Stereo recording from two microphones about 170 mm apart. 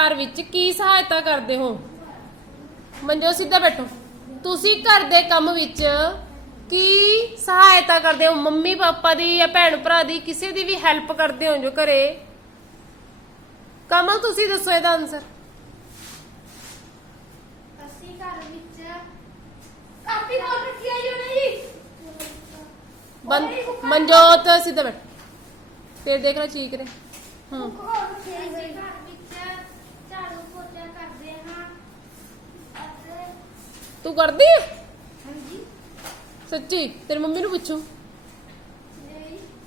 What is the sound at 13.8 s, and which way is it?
A woman's voice, 15° right (ahead or behind).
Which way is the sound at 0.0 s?
30° right (ahead or behind).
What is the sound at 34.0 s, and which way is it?
A woman's voice, 30° right (ahead or behind).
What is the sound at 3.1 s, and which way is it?
A woman's voice, 20° right (ahead or behind).